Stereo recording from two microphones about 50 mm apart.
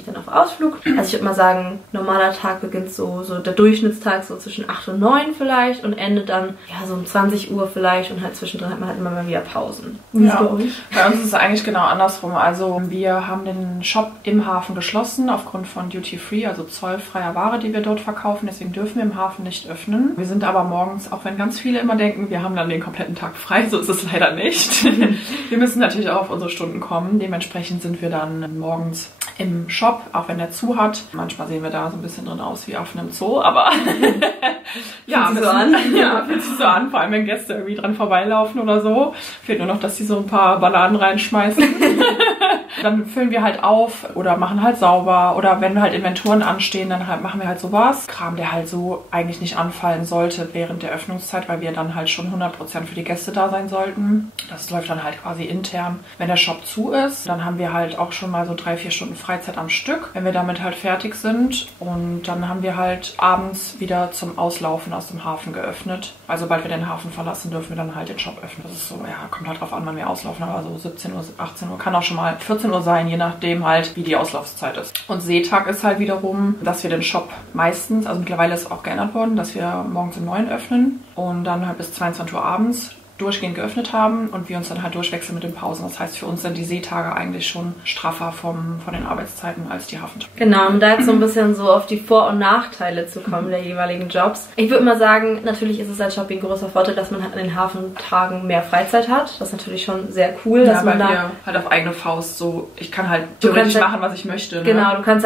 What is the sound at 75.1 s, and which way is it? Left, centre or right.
Speech, left.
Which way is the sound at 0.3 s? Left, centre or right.
Centre.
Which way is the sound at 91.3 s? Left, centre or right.
Right.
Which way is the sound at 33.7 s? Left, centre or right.
Left.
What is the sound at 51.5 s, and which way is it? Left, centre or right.
Speech, centre.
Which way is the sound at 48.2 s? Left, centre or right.
Centre.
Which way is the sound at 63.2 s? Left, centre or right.
Centre.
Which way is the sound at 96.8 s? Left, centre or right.
Centre.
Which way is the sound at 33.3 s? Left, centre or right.
Centre.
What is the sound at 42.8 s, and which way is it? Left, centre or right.
Speech, centre.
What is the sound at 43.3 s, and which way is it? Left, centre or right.
Speech, centre.